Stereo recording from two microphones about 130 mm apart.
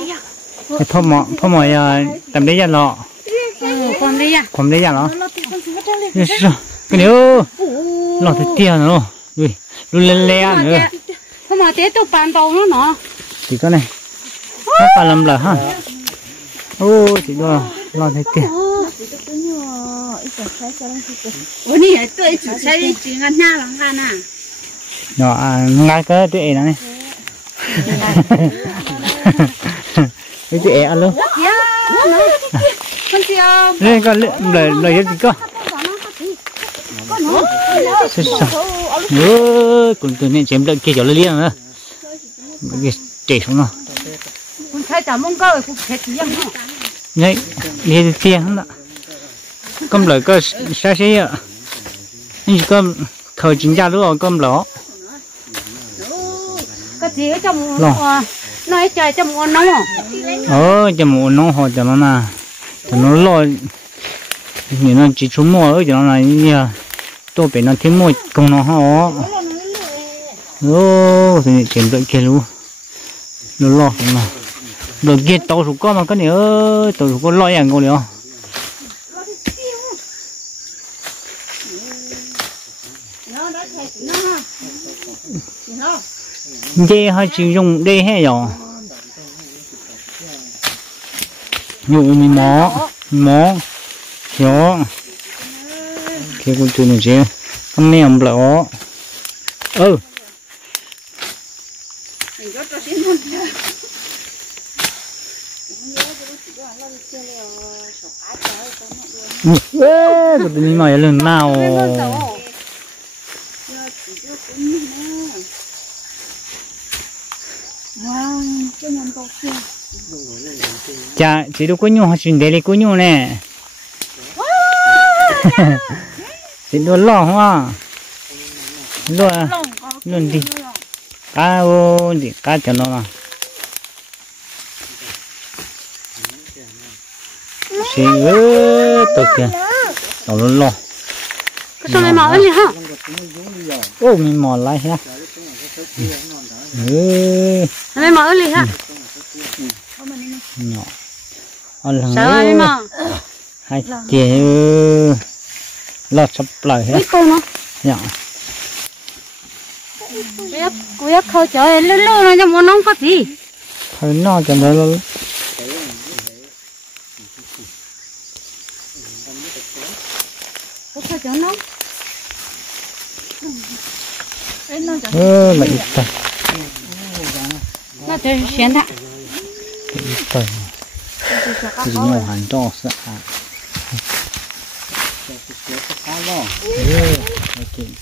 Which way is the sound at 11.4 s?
90° left.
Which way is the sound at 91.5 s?
Centre (ahead or behind).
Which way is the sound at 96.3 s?
Centre (ahead or behind).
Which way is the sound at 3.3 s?
90° left.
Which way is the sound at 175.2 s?
15° left (ahead or behind).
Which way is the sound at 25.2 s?
20° left (ahead or behind).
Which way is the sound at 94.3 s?
Centre (ahead or behind).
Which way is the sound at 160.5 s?
15° left (ahead or behind).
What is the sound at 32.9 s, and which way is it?
Speech, 65° left (ahead or behind).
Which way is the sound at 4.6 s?
20° left (ahead or behind).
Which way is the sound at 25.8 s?
10° right (ahead or behind).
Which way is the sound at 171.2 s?
75° right (ahead or behind).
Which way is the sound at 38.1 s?
5° left (ahead or behind).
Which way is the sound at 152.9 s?
15° right (ahead or behind).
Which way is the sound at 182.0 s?
15° left (ahead or behind).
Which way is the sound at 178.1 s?
55° left (ahead or behind).